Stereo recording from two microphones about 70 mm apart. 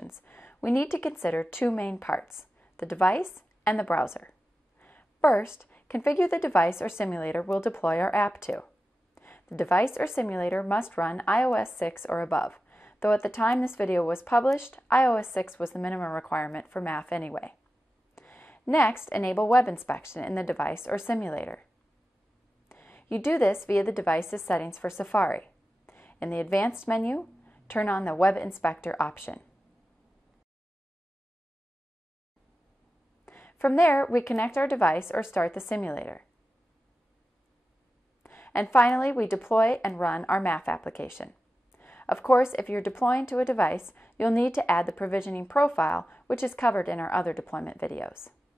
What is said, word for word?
we need to consider two main parts, the device and the browser. First, configure the device or simulator we'll deploy our app to. The device or simulator must run i O S six or above, though at the time this video was published, i O S six was the minimum requirement for M A F anyway. Next, enable web inspection in the device or simulator. You do this via the device's settings for Safari. In the Advanced menu, turn on the Web Inspector option. From there, we connect our device or start the simulator. And finally, we deploy and run our M A F application. Of course, if you're deploying to a device, you'll need to add the provisioning profile, which is covered in our other deployment videos.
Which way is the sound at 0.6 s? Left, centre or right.
Left.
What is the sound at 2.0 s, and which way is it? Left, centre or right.
A woman's voice, left.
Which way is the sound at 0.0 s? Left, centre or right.
Left.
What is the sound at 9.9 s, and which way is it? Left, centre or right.
A woman's voice, left.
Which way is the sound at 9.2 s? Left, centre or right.
Left.